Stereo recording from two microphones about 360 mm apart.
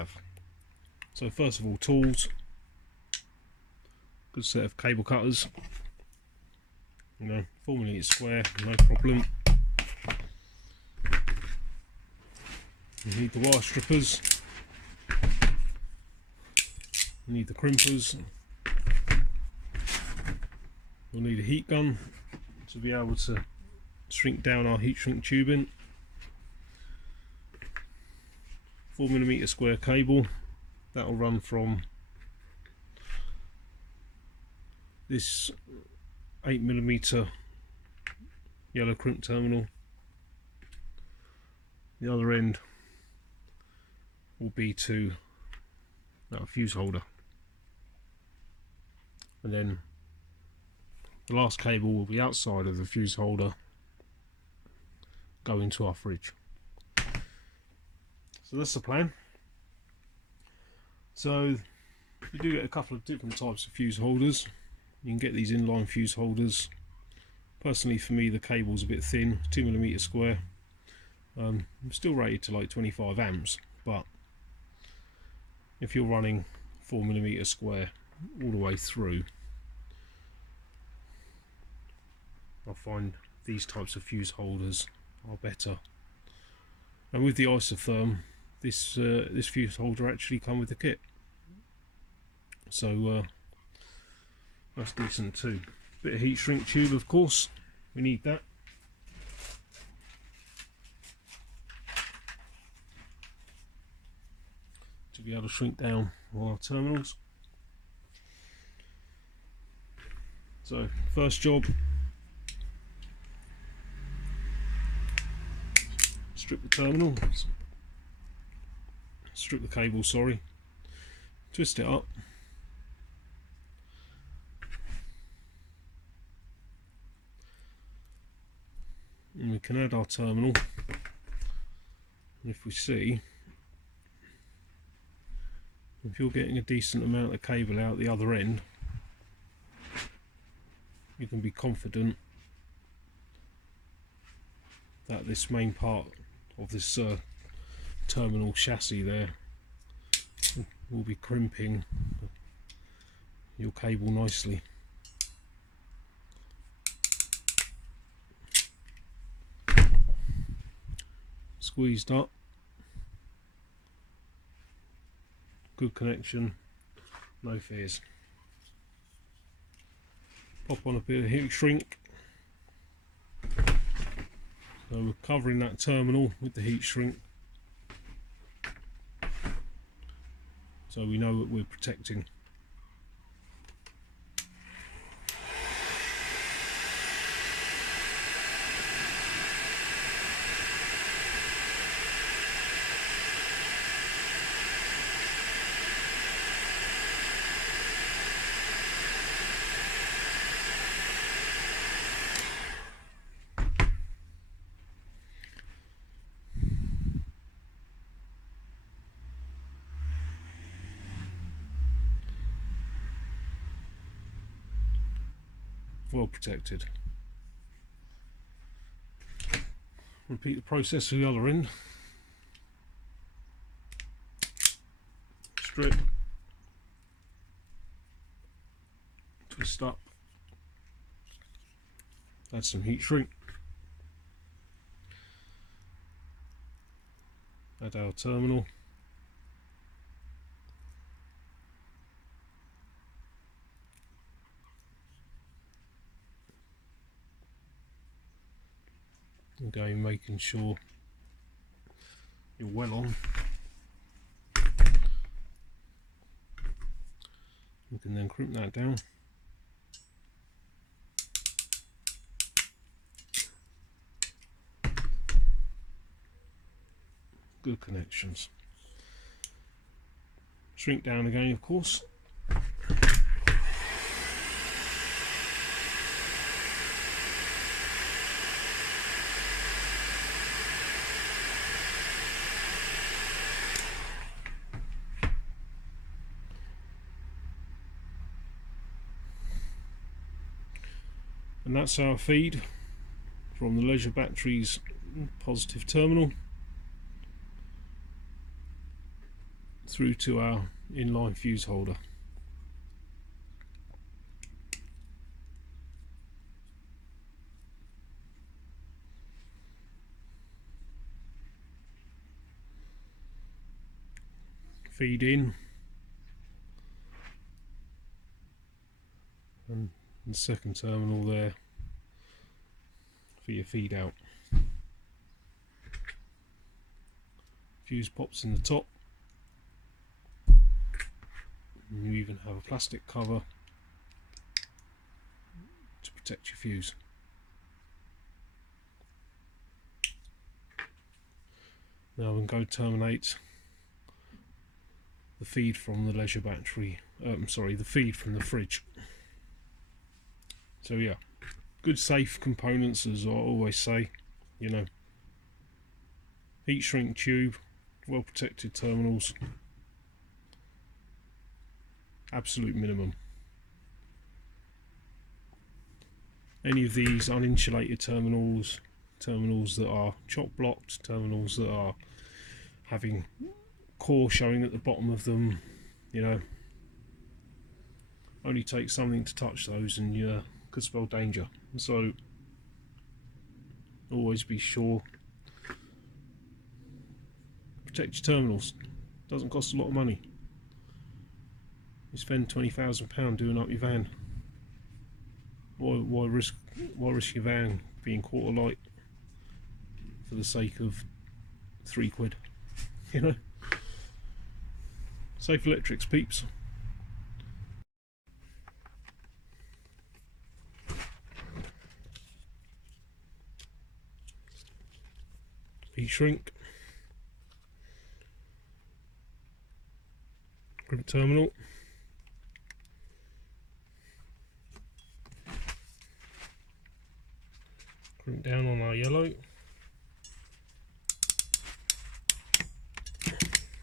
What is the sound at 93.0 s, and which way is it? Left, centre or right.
Speech, centre.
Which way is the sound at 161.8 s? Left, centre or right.
Centre.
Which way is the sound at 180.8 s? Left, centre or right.
Centre.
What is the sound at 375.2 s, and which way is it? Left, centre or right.
Speech, left.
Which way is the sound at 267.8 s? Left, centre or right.
Centre.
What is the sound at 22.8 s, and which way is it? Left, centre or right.
Speech, centre.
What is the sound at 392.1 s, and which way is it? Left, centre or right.
Speech, centre.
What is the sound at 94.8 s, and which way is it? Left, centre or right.
Speech, centre.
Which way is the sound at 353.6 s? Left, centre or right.
Centre.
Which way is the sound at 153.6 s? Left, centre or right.
Centre.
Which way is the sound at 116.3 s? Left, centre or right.
Centre.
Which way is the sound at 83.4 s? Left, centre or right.
Centre.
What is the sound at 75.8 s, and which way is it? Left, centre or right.
Speech, centre.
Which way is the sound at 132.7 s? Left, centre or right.
Centre.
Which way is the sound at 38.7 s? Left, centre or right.
Left.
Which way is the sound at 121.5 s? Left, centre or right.
Centre.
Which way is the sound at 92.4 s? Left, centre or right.
Centre.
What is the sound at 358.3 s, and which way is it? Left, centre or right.
Speech, centre.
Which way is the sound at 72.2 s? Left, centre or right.
Centre.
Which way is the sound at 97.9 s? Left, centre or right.
Left.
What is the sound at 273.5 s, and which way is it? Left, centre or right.
Music, centre.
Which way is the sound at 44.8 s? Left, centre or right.
Left.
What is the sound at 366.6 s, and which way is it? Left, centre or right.
Speech, centre.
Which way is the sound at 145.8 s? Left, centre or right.
Left.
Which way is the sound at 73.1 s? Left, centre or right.
Centre.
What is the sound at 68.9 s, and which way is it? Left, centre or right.
Speech, centre.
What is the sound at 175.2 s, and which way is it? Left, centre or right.
Speech, centre.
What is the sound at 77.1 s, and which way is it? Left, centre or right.
Speech, left.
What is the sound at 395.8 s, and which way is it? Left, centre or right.
Speech, left.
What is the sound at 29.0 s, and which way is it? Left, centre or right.
Speech, left.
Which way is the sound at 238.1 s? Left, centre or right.
Centre.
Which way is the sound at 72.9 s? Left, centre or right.
Left.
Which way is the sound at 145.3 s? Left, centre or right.
Centre.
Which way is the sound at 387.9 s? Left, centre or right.
Centre.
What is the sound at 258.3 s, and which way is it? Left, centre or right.
Speech, centre.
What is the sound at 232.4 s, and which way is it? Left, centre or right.
Speech, centre.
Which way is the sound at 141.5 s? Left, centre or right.
Centre.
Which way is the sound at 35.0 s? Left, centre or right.
Centre.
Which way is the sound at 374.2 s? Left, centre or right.
Left.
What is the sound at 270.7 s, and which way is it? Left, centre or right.
Speech, centre.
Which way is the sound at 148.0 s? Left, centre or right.
Centre.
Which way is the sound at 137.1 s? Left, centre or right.
Centre.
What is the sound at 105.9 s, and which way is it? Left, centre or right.
Speech, left.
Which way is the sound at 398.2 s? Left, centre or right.
Left.